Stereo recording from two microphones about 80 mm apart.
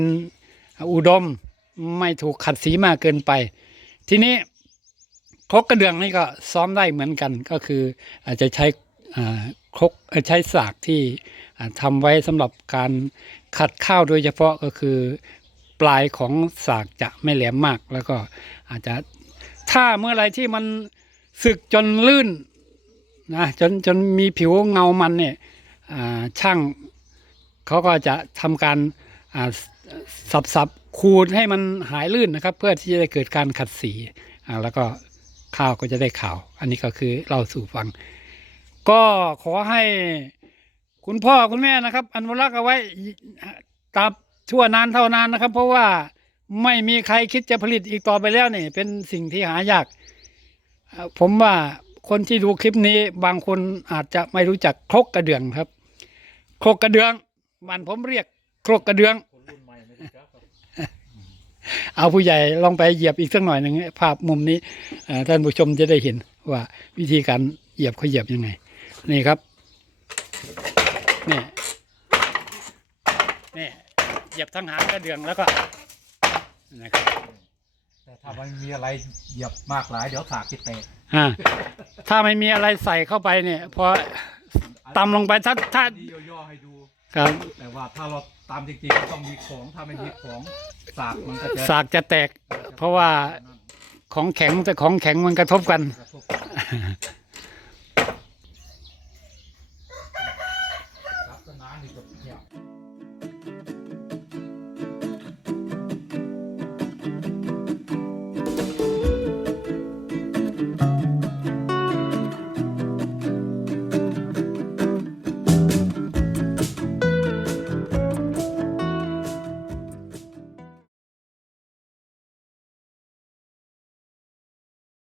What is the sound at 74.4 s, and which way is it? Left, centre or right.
Speech, centre.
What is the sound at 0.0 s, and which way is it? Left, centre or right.
Speech, right.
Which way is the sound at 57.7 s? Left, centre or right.
Right.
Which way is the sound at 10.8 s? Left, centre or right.
Right.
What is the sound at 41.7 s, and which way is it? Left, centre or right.
Speech, right.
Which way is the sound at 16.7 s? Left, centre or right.
Right.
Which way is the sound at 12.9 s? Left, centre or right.
Right.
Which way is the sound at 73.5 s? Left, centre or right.
Right.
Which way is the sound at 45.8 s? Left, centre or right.
Right.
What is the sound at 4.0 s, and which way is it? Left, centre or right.
Speech, right.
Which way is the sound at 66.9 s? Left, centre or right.
Right.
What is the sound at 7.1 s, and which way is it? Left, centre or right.
Speech, right.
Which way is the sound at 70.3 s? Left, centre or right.
Right.